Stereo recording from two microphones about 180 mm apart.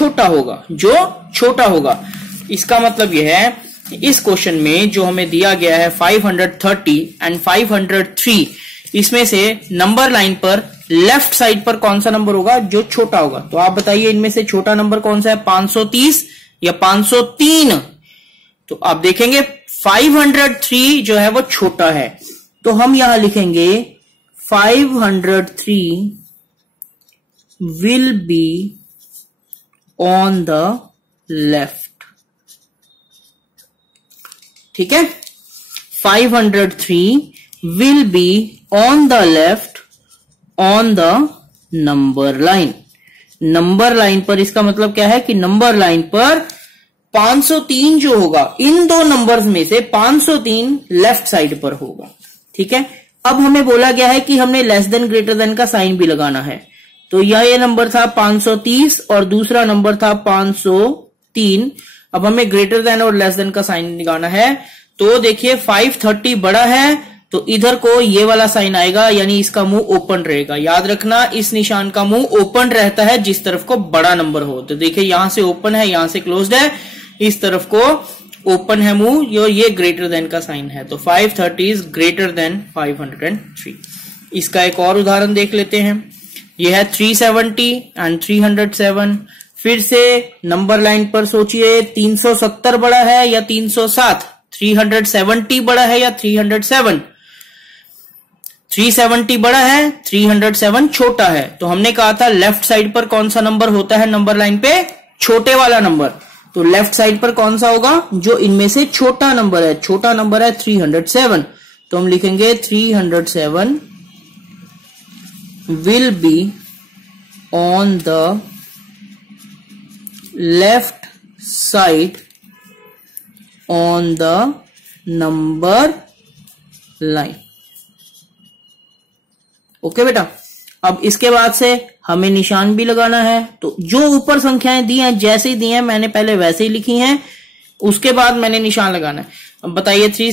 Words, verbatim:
छोटा होगा, जो छोटा होगा। इसका मतलब यह है इस क्वेश्चन में जो हमें दिया गया है five hundred thirty and five hundred three, इसमें से नंबर लाइन पर लेफ्ट साइड पर कौन सा नंबर होगा जो छोटा होगा। तो आप बताइए इनमें से छोटा नंबर कौन सा है, पांच सौ तीस या पांच सौ तीन। तो आप देखेंगे फाइव हंड्रेड थ्री जो है वो छोटा है, तो हम यहां लिखेंगे five hundred three will be on the left. ठीक है, five hundred three will be on the left on the number line. Number line पर इसका मतलब क्या है कि नंबर लाइन पर पांच सौ तीन जो होगा, इन दो नंबर्स में से पांच सौ तीन लेफ्ट साइड पर होगा। ठीक है, अब हमें बोला गया है कि हमने लेस देन ग्रेटर देन का साइन भी लगाना है। तो यह ये नंबर था पांच सौ तीस और दूसरा नंबर था पांच सौ तीन। अब हमें ग्रेटर देन और लेस देन का साइन लगाना है। तो देखिए फाइव थर्टी बड़ा है तो इधर को ये वाला साइन आएगा, यानी इसका मुंह ओपन रहेगा। याद रखना इस निशान का मुंह ओपन रहता है जिस तरफ को बड़ा नंबर हो। तो देखिए यहां से ओपन है, यहां से क्लोज्ड है, इस तरफ को ओपन है मुंह, यो ये ग्रेटर देन का साइन है। तो five thirty is greater than five hundred three. इसका एक और उदाहरण देख लेते हैं। ये है three seventy and three hundred seven. फिर से नंबर लाइन पर सोचिए तीन सौ सत्तर बड़ा है या तीन सौ सात, थ्री हंड्रेड सेवेंटी बड़ा है या three hundred seven. Three seventy बड़ा है, थ्री हंड्रेड सेवन छोटा है। तो हमने कहा था लेफ्ट साइड पर कौन सा नंबर होता है नंबर लाइन पे, छोटे वाला नंबर। तो लेफ्ट साइड पर कौन सा होगा जो इनमें से छोटा नंबर है। छोटा नंबर है थ्री हंड्रेड सेवन। तो हम लिखेंगे three hundred seven will be on the left side on the number line. Okay बेटा, अब इसके बाद से हमें निशान भी लगाना है। तो जो ऊपर संख्याएं दी हैं जैसे ही दी हैं मैंने पहले वैसे ही लिखी हैं, उसके बाद मैंने निशान लगाना है। अब बताइए थ्री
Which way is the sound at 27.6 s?
10° right (ahead or behind).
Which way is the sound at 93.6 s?
Centre (ahead or behind).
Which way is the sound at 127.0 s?
20° right (ahead or behind).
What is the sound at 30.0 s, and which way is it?
Speech, 10° right (ahead or behind).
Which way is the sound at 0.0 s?
5° right (ahead or behind).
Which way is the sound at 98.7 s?
Centre (ahead or behind).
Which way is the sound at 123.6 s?
25° right (ahead or behind).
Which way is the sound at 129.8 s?
15° right (ahead or behind).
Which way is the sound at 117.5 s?
20° right (ahead or behind).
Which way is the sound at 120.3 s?
15° right (ahead or behind).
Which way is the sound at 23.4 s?
10° right (ahead or behind).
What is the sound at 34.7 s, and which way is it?
A woman's voice, 20° right (ahead or behind).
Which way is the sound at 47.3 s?
Centre (ahead or behind).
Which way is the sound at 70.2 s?
Centre (ahead or behind).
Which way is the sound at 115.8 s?
20° right (ahead or behind).